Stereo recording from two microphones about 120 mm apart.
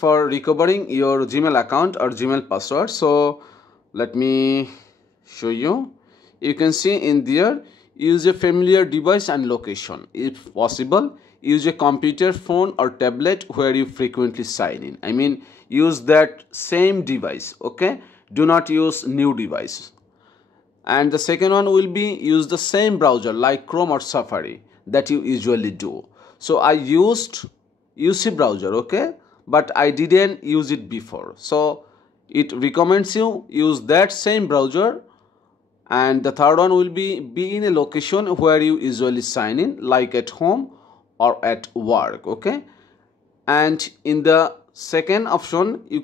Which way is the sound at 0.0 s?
30° left (ahead or behind).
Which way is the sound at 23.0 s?
35° left (ahead or behind).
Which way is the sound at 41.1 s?
25° left (ahead or behind).